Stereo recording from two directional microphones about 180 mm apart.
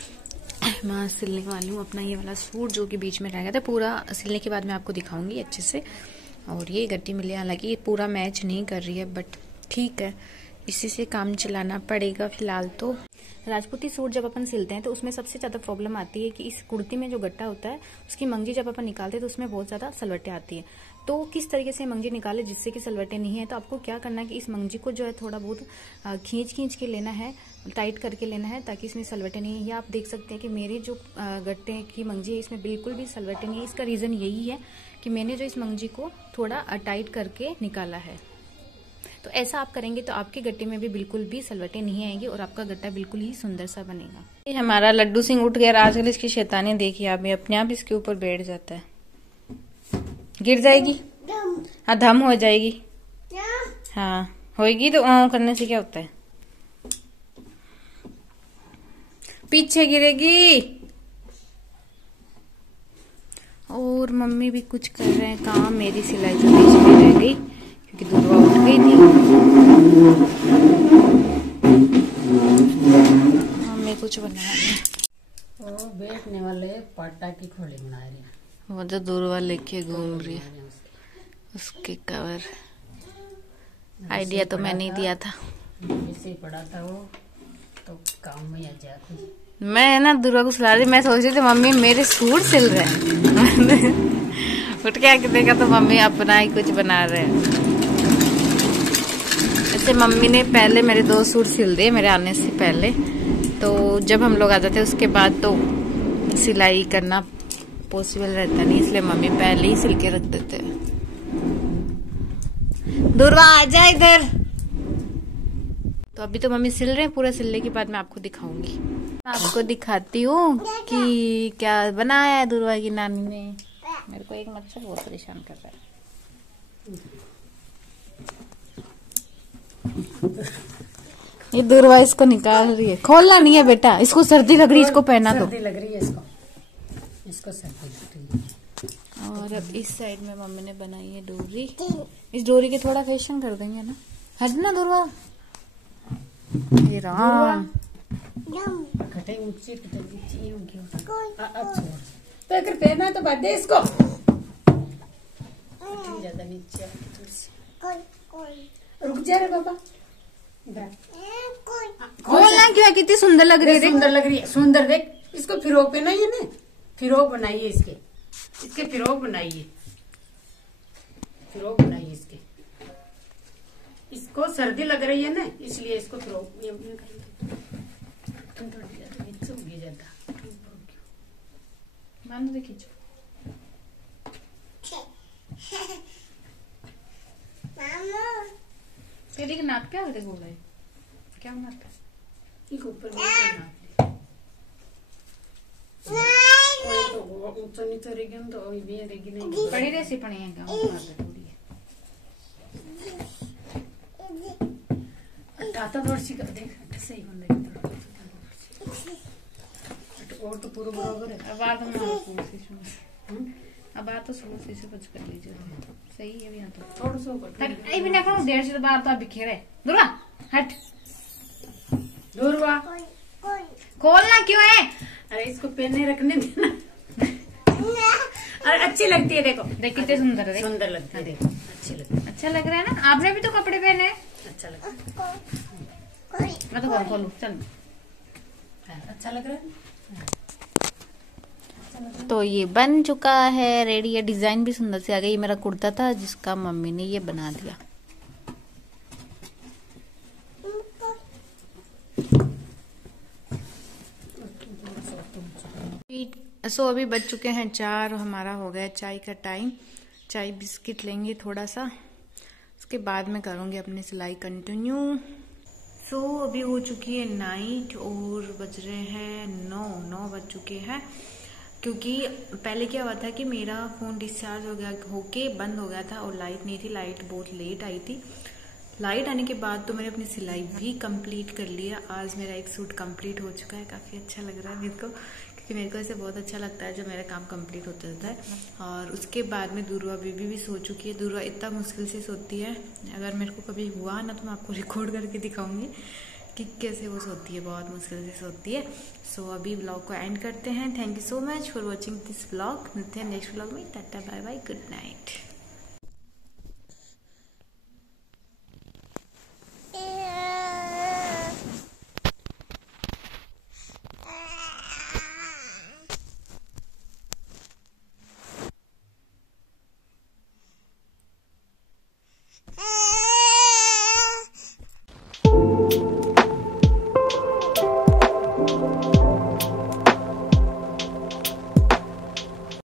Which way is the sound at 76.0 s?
15° left (ahead or behind).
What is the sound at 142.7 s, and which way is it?
A woman's voice, 25° right (ahead or behind).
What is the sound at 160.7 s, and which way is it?
A child's voice, 40° left (ahead or behind).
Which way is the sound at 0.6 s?
Centre (ahead or behind).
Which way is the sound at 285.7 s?
5° left (ahead or behind).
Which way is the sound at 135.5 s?
10° left (ahead or behind).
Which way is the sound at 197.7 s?
15° left (ahead or behind).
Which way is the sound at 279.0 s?
5° left (ahead or behind).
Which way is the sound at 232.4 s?
55° left (ahead or behind).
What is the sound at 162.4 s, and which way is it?
A woman's voice, 90° left.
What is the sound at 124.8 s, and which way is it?
Speech, 30° right (ahead or behind).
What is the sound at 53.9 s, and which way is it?
Speech, 10° left (ahead or behind).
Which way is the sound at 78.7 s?
Centre (ahead or behind).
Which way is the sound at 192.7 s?
25° left (ahead or behind).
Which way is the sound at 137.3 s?
20° left (ahead or behind).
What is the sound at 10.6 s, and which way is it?
Speech, centre (ahead or behind).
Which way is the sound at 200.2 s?
45° left (ahead or behind).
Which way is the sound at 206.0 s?
Centre (ahead or behind).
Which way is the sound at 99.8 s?
5° left (ahead or behind).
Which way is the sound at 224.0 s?
55° left (ahead or behind).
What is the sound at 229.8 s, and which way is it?
A woman's voice, 55° left (ahead or behind).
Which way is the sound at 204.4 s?
15° left (ahead or behind).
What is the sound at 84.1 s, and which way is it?
A woman's voice, centre (ahead or behind).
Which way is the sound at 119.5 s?
5° right (ahead or behind).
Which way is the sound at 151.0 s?
20° left (ahead or behind).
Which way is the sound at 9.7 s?
15° right (ahead or behind).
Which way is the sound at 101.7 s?
5° right (ahead or behind).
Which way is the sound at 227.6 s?
20° left (ahead or behind).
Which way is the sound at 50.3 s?
10° left (ahead or behind).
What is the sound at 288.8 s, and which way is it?
Speech, centre (ahead or behind).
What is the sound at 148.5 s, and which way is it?
A child's voice, 30° left (ahead or behind).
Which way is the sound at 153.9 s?
15° left (ahead or behind).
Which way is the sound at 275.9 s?
5° left (ahead or behind).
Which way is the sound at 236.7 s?
55° left (ahead or behind).